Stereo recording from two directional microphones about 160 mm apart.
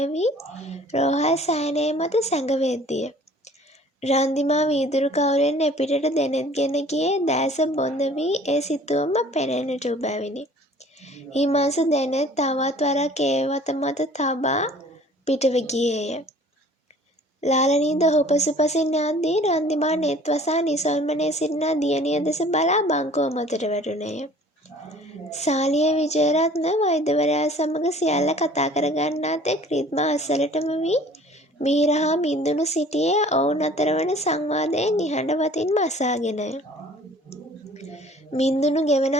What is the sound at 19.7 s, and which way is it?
A child's voice, 45° left (ahead or behind).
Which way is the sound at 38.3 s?
45° left (ahead or behind).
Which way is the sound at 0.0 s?
45° left (ahead or behind).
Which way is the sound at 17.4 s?
45° left (ahead or behind).